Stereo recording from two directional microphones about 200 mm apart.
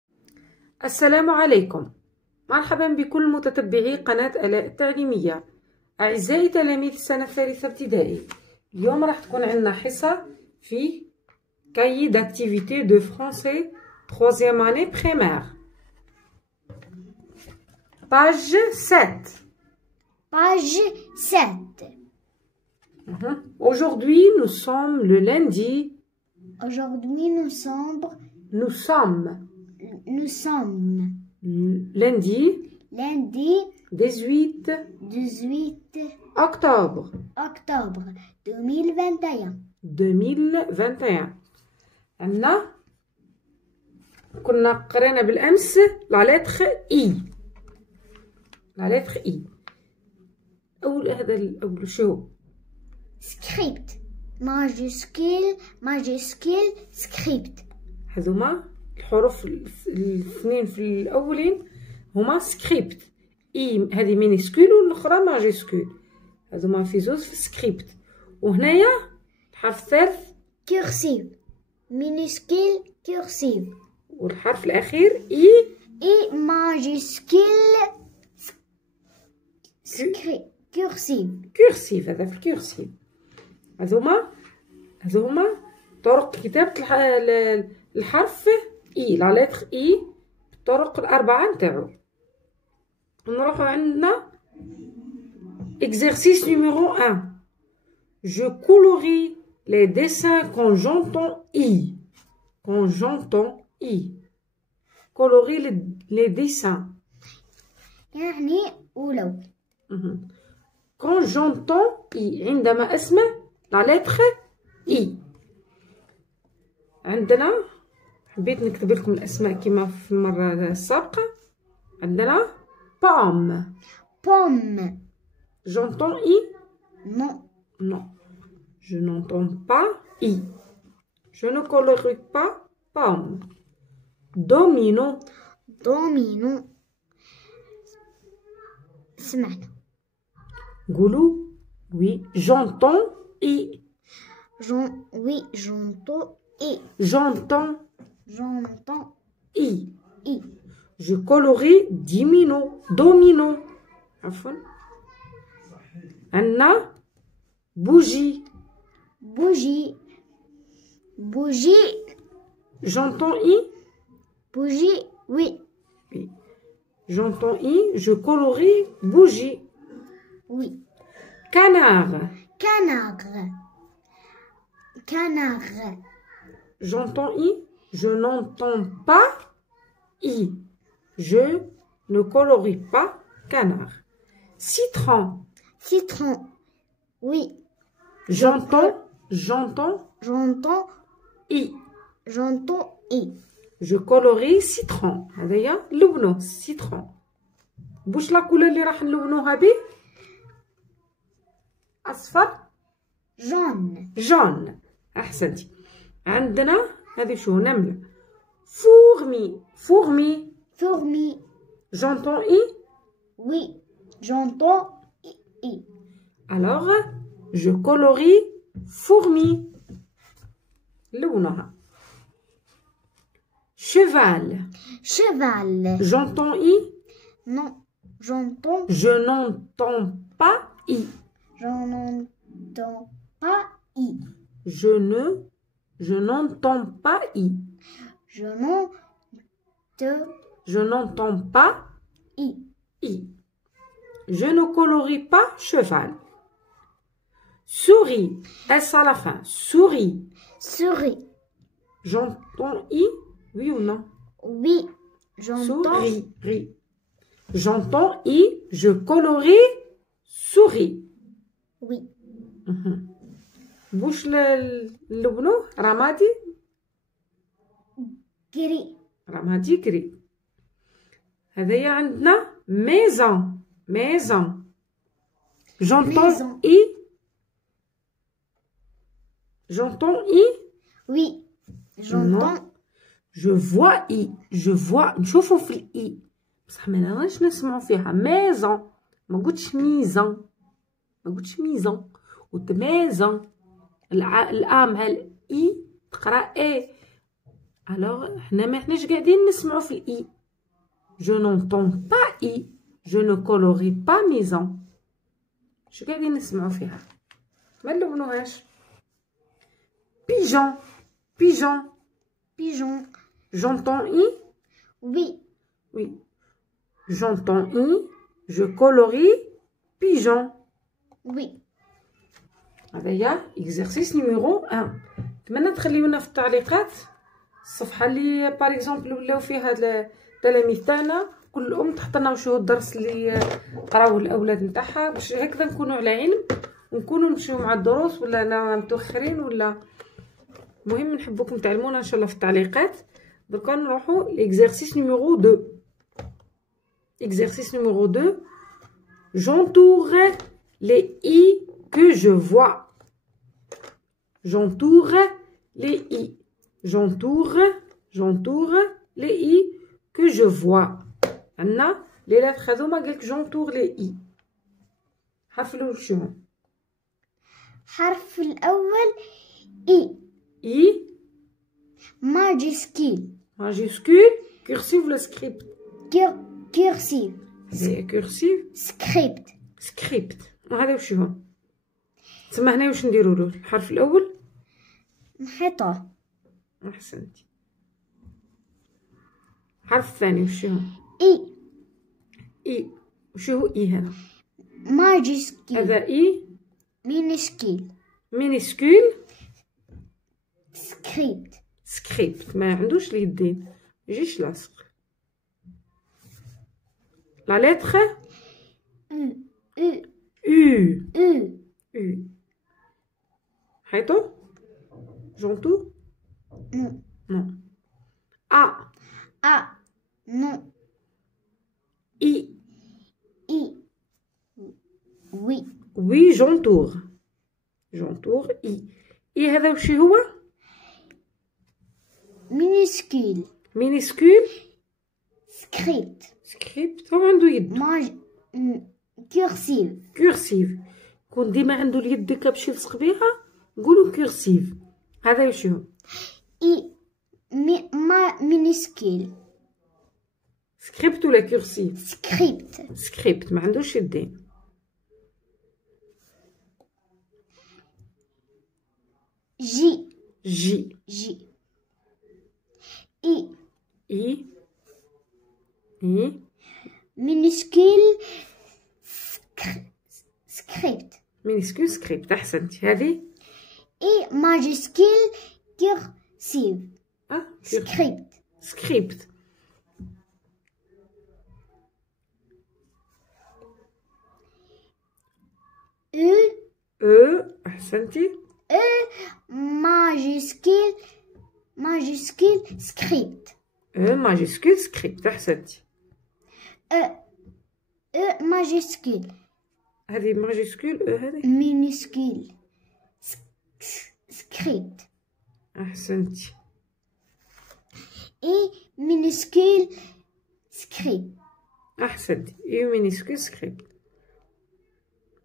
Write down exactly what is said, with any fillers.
السلام عليكم، مرحبا بكل متتبعي قناة آلاء التعليمية. أعزائي تلاميذ السنة الثالثة ابتدائي، اليوم راح تكون عندنا حصة في كاي داكتيفيتي دو فرونسي troisième année primaire. Page sept. Page sept. Uh-huh. Aujourd'hui, nous sommes le lundi. Aujourd'hui, nous sommes. Nous sommes. Nous sommes. Lundi. Lundi. dix-huit. dix-huit. Octobre. Octobre. deux mille vingt et un. deux mille vingt et un. عندنا كنا قرينا بالأمس لا لتر إي. لا لتر إي. أول هذا الأول شو؟ سكريبت. ماجيسكيل ماجيسكيل سكريبت. هذوما الحروف الاثنين في الأولين هما سكريبت. إي هذه مينيسكول والأخرى ماجيسكول. هذوما في زوز في سكريبت. وهنايا الحرف الثالث كورسيف. مينيسكول كورسيف. والحرف الأخير إي إي ماجيسكول سكريبت. كورسيف. كورسيف هذا في الكورسيف. هذوما هذوما طرق كتابة الحرف إي لا لتر إي بالطرق الأربعة نتاعو. نروحو عندنا exercice numéro un. Je colorie les dessins quand j'entends I. Quand j'entends I. Colorie les, les dessins. يعني ولو. Quand j'entends I. عندما أسمع لا لتر إي. عندنا حبيت نكتب لكم الأسماء كما في المرة السابقة. عندنا بوم. بوم. J'entends I. Non. Non. Je n'entends pas I. Je ne colorie pas pomme. Domino. Domino. سمعنا. قولوا oui. J'entends I. J'en... Oui, j'entends I. J'entends. J'entends I. I. Je colorie domino. Domino. عفوا. عندنا bougie. Bougie. Bougie. J'entends I. Bougie, oui. Oui. J'entends I. Je colorie bougie. Oui. Canard. Canard. Canard. J'entends I. Je n'entends pas I. Je ne colorie pas canard. Citron. Citron. Oui. J'entends. J'entends. J'entends I. J'entends I. Je colorie citron. هذايا نلونو citron. واش لا كولور اللي راح نلونوها به؟ أصفر. جون. جون. أحسنتي. عندنا هذه شو نملة. فورمي. فورمي. فورمي. J'entends I. Oui. J'entends I. Alors, je colorie fourmi. لونها. Cheval. Cheval. J'entends I. Non. J'entends. Je n'entends pas I. Je n'entends pas I. Je ne. Je n'entends pas I. Je n'entends. Je n'entends pas I. I. Je ne colorie pas cheval. Souris. S à la fin. Souris. Souris. J'entends I. Oui ou non? Oui. J'entends. Souris. J'entends I. Je colorie souris. Oui. واش لونوه رمادي جري. رمادي جري. هذايا عندنا ميزون. ميزون. جونطون اي. جونطون اي. وي. جونطون. جو فوا اي. جو فوا نشوفو في الاي بصح ما نعرفش نسمعو فيها. ميزون ما قلتش ميزون. ما قلتش ميزون قلت ميزون. الأ مع الإي تقرا إي. ألوغ حنا ما حناش قاعدين نسمعو في الإي. جو نونطون با إي. جو نو كولوري با ميزون. شو قاعدين نسمعو فيها؟ ما نلونوهاش. بيجون. بيجون. بيجون. جونطون إي. وي. وي. جونطون إي. جو كولوري بيجون. وي. هذايا اكزرسيس نيميرو واحد. نتمنى تخليونا في التعليقات الصفحه اللي باغ اكزومبل ولاو فيها التلاميذ تاعنا، كل ام تحط لنا وشو الدرس اللي قراوه الاولاد نتاعها باش هكذا نكونوا على علم ونكونوا نمشيو مع الدروس ولا انا متاخرين ولا. المهم نحبوكم تعلمونا ان شاء الله في التعليقات. دركا نروحوا لاكزرسيس نيميرو اثنين. اكزرسيس نيميرو اثنين. j'entoure les i que je vois. J'entoure les i. J'entoure, j'entoure les i que je vois. عندنا les lettres هذوما قالك j'entoure les i. حرف الأول شنو؟ حرف الأول i. i majuscule. majuscule cursive ولا script؟ cursive. هي cursive. script. script. هذا واش هو؟ تسمى هنا واش نديرو له؟ الحرف الاول نحيطوه. احسنتي. الحرف الثاني واش هو؟ اي. اي واش هو اي هذا؟ ماجيسكيل. هذا اي مينيسكيل. مينيسكيل. سكريبت. سكريبت ما عندوش اليدين يجيش لاصق. لا لتر او. او. U. U. U. حيطو؟ j'entoure? Non. Non. A. A. Non. I. I. Oui. Oui, j'entoure. J'entoure I. I هذا وش هو؟ minuscule. minuscule. script. script هو عنده يد. ماج. كورسيف. كورسيف كون ديما عنده اليد ديكا باش يلصق بيها نقولوا كورسيف. هذا واش هو؟ اي مي ما مينيسكيل. سكريبت ولا كورسيف؟ سكريبت. سكريبت ما عندوش يدين. جي. جي. جي. اي. اي. اي مينيسكيل. سكريبت. مينيسكيل سكريبت. احسنتي. هذه اي ماجيسكيل كورسيف. اه سكريبت. سكريبت. او. او احسنتي. او ماجيسكيل. ماجيسكيل سكريبت. او ماجيسكيل سكريبت. احسنتي. او. او ماجيسكيل. هذه ماجيسكول. او هذه مينيسكول سكريبت. احسنتي. اي مينيسكول سكريبت. احسنتي. اي مينيسكول سكريبت.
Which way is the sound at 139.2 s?
55° right (ahead or behind).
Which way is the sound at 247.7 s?
30° left (ahead or behind).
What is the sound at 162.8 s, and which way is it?
Speech, 30° left (ahead or behind).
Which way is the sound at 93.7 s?
35° left (ahead or behind).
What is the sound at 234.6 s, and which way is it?
A woman's voice, 25° left (ahead or behind).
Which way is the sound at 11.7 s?
30° left (ahead or behind).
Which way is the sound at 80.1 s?
40° right (ahead or behind).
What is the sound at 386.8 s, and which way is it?
Speech, 35° left (ahead or behind).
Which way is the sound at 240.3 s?
20° left (ahead or behind).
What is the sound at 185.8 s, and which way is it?
A child's voice, 55° right (ahead or behind).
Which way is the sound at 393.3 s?
35° left (ahead or behind).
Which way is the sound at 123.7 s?
45° right (ahead or behind).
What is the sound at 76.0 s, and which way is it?
Child singing, 45° right (ahead or behind).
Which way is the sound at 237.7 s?
45° right (ahead or behind).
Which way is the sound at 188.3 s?
35° left (ahead or behind).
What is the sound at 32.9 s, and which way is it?
A child's voice, 40° right (ahead or behind).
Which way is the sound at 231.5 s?
40° right (ahead or behind).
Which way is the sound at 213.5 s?
40° right (ahead or behind).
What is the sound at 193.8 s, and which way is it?
Speech, 35° left (ahead or behind).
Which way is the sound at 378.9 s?
45° right (ahead or behind).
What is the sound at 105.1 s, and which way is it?
Speech, 30° left (ahead or behind).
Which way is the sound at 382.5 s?
30° left (ahead or behind).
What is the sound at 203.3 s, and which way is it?
A child's voice, 45° right (ahead or behind).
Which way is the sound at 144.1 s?
55° right (ahead or behind).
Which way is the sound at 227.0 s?
50° right (ahead or behind).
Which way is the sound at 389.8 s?
35° left (ahead or behind).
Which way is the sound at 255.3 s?
60° right (ahead or behind).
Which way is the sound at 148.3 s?
45° right (ahead or behind).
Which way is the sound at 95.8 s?
35° left (ahead or behind).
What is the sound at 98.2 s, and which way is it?
Speech, 35° left (ahead or behind).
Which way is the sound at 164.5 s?
55° right (ahead or behind).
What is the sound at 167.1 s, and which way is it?
Speech, 30° left (ahead or behind).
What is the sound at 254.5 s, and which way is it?
A child's voice, 55° right (ahead or behind).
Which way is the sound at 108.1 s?
45° right (ahead or behind).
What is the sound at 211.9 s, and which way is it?
A woman's voice, 20° left (ahead or behind).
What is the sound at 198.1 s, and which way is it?
Speech, 35° left (ahead or behind).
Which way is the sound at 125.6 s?
20° left (ahead or behind).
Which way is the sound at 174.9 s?
45° right (ahead or behind).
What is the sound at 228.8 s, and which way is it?
Speech, 30° left (ahead or behind).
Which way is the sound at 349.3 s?
35° left (ahead or behind).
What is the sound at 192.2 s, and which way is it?
A child's voice, 55° right (ahead or behind).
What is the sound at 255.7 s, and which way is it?
A woman's voice, 25° left (ahead or behind).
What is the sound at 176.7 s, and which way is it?
Speech, 25° left (ahead or behind).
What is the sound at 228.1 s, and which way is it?
A woman's voice, 50° right (ahead or behind).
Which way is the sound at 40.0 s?
30° left (ahead or behind).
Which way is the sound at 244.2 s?
30° left (ahead or behind).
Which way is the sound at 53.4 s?
50° right (ahead or behind).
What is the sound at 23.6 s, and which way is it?
Speech, 20° left (ahead or behind).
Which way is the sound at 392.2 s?
35° left (ahead or behind).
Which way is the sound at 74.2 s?
35° left (ahead or behind).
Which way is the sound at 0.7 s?
20° left (ahead or behind).